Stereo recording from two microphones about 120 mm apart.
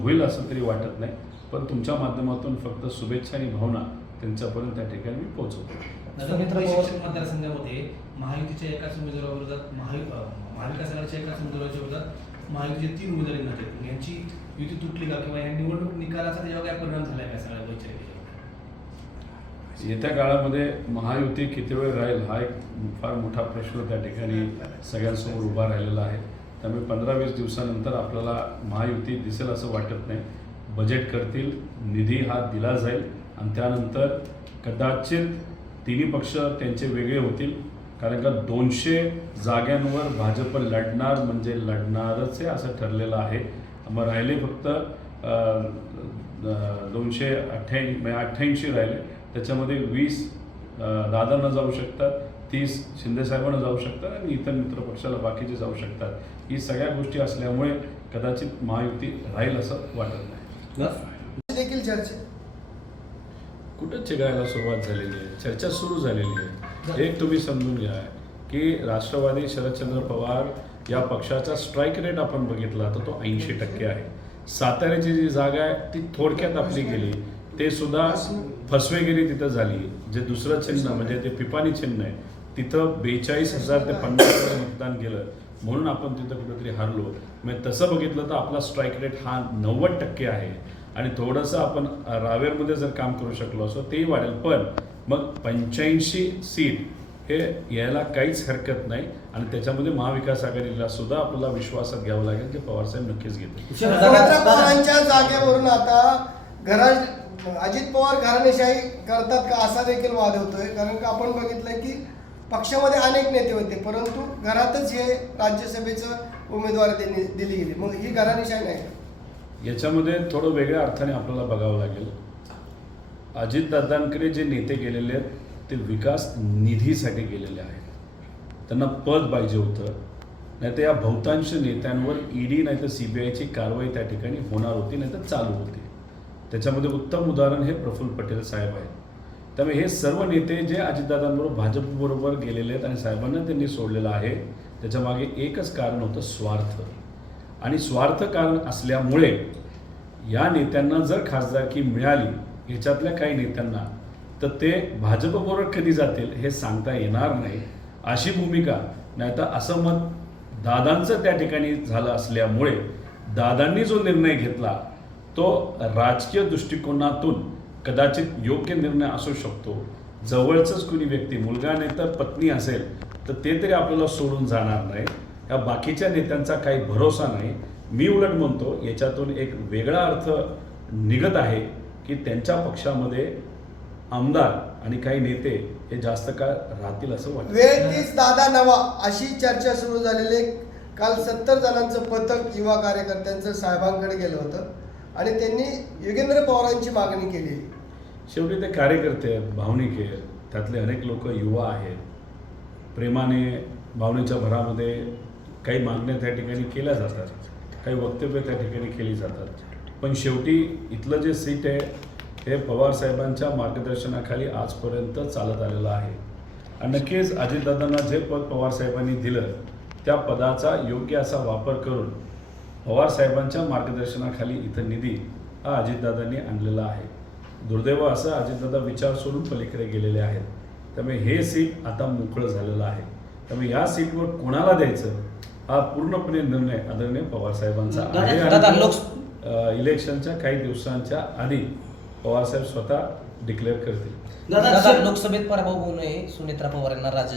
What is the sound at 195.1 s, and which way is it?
A man's voice, 25° left (ahead or behind).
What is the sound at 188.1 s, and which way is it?
A man's voice, 25° left (ahead or behind).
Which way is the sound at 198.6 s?
Centre (ahead or behind).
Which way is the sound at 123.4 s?
5° left (ahead or behind).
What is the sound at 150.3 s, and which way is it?
A man's voice, centre (ahead or behind).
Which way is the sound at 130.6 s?
Centre (ahead or behind).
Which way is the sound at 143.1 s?
Centre (ahead or behind).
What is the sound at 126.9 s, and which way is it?
A man's voice, centre (ahead or behind).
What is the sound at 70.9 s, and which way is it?
Speech, centre (ahead or behind).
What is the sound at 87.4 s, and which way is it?
A man's voice, 5° left (ahead or behind).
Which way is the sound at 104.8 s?
30° left (ahead or behind).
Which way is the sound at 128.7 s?
5° left (ahead or behind).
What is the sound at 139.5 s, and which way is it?
A man's voice, centre (ahead or behind).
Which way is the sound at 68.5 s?
Centre (ahead or behind).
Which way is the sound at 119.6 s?
5° left (ahead or behind).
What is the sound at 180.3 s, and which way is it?
Speech, 5° right (ahead or behind).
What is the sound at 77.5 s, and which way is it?
A man's voice, 5° left (ahead or behind).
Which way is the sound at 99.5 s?
5° left (ahead or behind).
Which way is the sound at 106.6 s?
30° left (ahead or behind).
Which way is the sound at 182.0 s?
Centre (ahead or behind).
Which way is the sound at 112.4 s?
25° left (ahead or behind).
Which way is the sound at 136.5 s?
5° left (ahead or behind).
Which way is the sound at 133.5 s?
Centre (ahead or behind).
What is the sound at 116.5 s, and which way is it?
A woman's voice, 30° left (ahead or behind).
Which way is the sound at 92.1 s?
5° left (ahead or behind).